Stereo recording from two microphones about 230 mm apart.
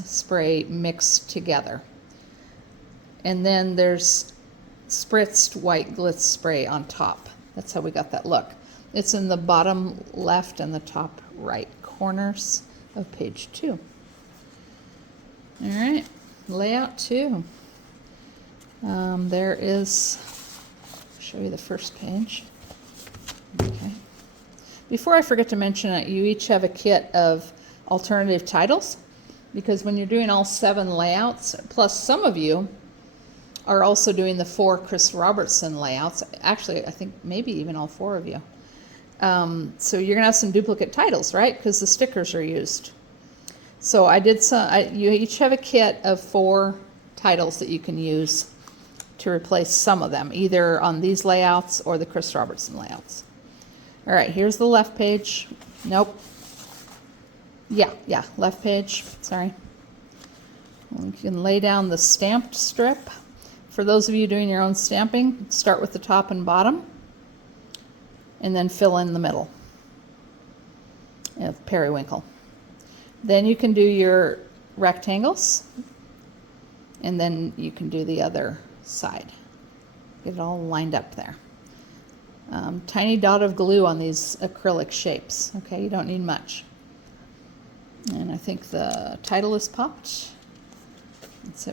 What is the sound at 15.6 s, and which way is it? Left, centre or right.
A woman's voice, right.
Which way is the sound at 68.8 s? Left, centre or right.
Right.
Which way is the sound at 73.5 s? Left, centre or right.
Right.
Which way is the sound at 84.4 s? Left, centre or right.
Right.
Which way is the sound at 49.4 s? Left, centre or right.
Right.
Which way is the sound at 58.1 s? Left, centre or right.
Right.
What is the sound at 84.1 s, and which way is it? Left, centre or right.
A woman's voice, centre.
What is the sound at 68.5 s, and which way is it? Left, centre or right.
Speech, right.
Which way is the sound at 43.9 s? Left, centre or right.
Right.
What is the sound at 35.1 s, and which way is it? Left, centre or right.
Speech, right.